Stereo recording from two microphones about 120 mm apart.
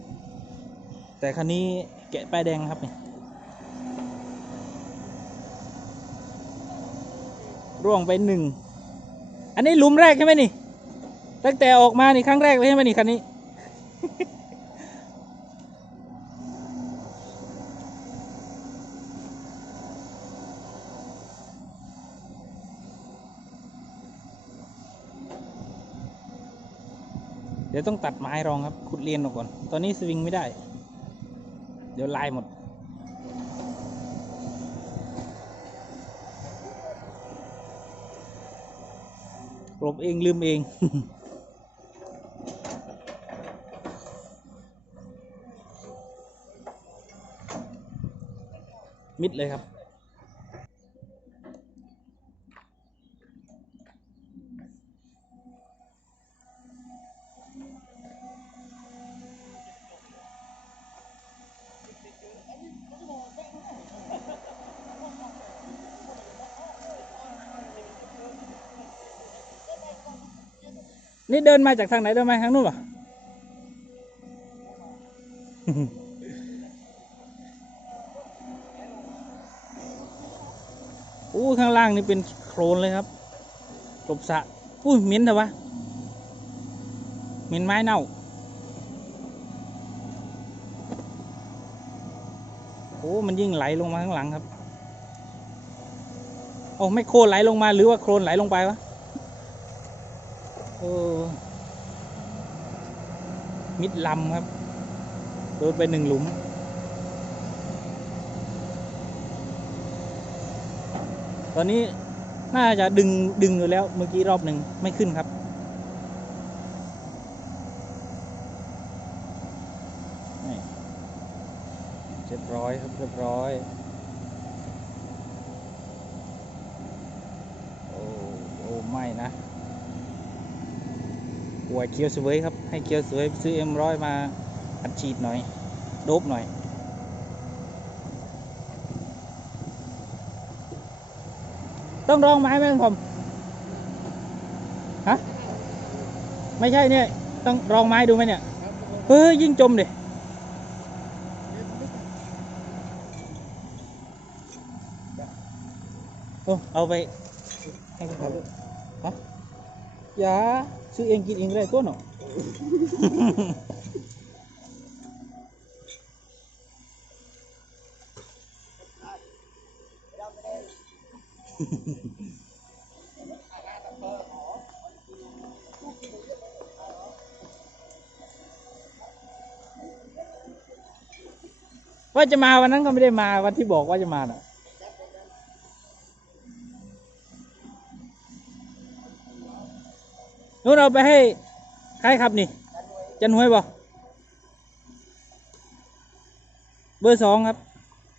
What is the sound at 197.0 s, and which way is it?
A man's voice, 15° left (ahead or behind).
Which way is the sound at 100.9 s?
10° right (ahead or behind).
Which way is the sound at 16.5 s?
30° right (ahead or behind).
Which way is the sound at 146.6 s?
25° right (ahead or behind).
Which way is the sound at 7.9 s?
5° left (ahead or behind).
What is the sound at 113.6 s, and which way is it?
Speech, 20° right (ahead or behind).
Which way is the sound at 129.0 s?
5° right (ahead or behind).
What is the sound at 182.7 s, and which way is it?
Speech, 20° right (ahead or behind).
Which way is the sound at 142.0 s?
30° right (ahead or behind).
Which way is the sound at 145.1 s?
25° right (ahead or behind).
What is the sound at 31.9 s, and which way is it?
Speech, 5° left (ahead or behind).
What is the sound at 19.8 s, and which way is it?
Vehicle, 35° right (ahead or behind).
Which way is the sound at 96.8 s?
Centre (ahead or behind).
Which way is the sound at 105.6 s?
5° right (ahead or behind).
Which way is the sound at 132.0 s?
20° right (ahead or behind).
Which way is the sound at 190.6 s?
10° left (ahead or behind).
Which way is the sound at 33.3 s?
30° right (ahead or behind).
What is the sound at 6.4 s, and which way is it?
Vehicle, 30° right (ahead or behind).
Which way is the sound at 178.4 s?
35° left (ahead or behind).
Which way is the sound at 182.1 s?
5° right (ahead or behind).